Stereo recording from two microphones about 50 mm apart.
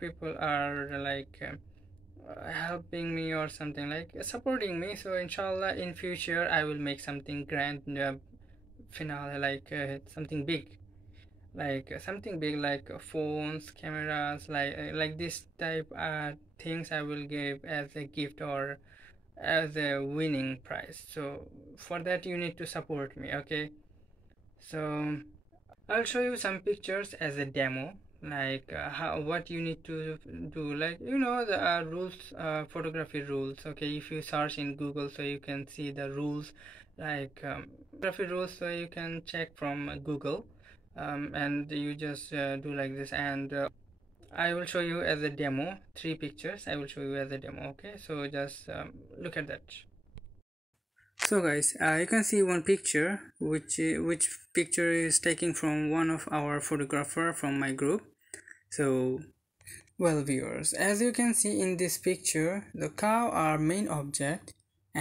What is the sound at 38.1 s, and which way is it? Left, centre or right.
Speech, left.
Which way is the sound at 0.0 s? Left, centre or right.
Left.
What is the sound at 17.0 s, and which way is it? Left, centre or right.
Speech, left.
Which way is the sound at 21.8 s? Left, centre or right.
Left.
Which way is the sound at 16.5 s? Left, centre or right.
Left.